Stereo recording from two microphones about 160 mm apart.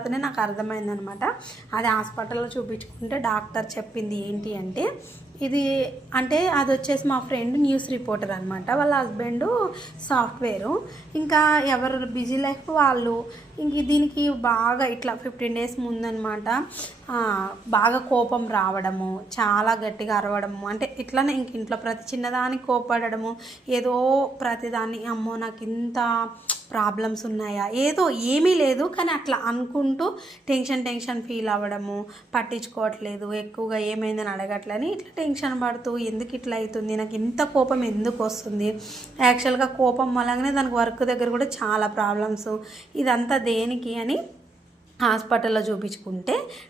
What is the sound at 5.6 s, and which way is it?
A woman's voice, 5° left (ahead or behind).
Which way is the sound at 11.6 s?
20° left (ahead or behind).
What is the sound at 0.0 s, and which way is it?
A woman's voice, 5° right (ahead or behind).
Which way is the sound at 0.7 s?
10° left (ahead or behind).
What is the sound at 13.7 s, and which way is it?
A woman's voice, 25° left (ahead or behind).